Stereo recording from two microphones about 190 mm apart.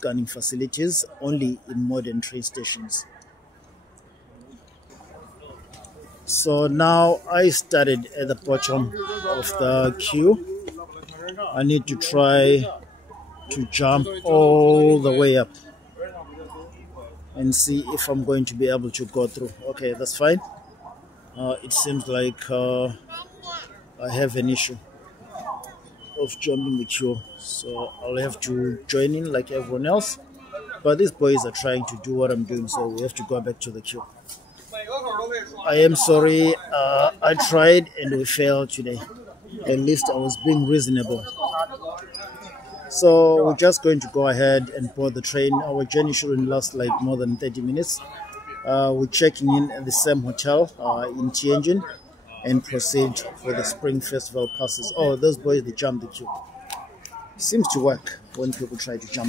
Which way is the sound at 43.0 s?
15° left (ahead or behind).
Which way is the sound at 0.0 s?
20° left (ahead or behind).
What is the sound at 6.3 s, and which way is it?
Speech, 15° left (ahead or behind).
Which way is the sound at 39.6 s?
35° left (ahead or behind).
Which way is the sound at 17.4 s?
15° left (ahead or behind).